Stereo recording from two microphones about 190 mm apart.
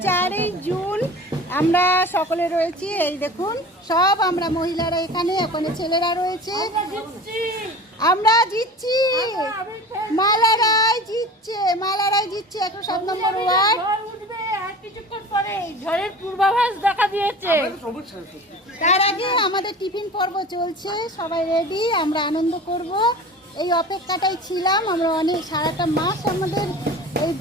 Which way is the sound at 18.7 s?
35° left (ahead or behind).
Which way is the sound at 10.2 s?
20° left (ahead or behind).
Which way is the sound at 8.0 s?
20° left (ahead or behind).